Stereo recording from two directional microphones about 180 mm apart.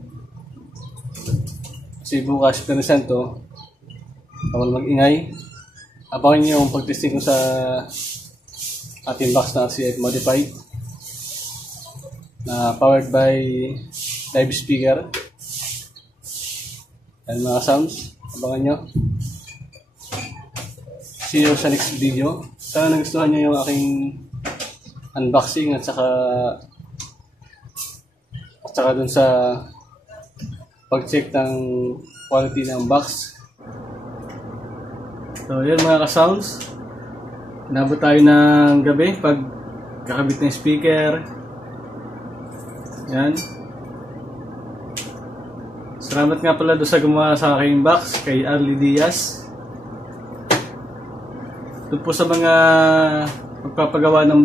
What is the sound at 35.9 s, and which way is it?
Speech, 5° right (ahead or behind).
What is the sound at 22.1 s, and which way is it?
Speech, 5° left (ahead or behind).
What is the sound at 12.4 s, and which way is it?
Speech, 10° left (ahead or behind).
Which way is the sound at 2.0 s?
10° left (ahead or behind).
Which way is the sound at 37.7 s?
Centre (ahead or behind).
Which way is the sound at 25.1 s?
10° left (ahead or behind).